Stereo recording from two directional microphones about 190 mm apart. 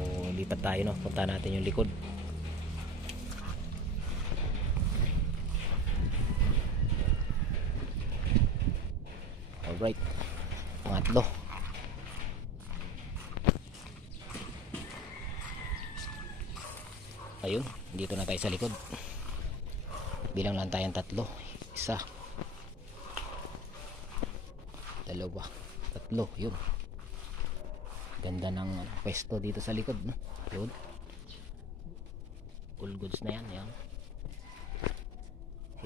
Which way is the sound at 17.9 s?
5° right (ahead or behind).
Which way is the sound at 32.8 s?
10° right (ahead or behind).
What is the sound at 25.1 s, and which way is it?
Speech, 20° right (ahead or behind).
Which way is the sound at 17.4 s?
5° right (ahead or behind).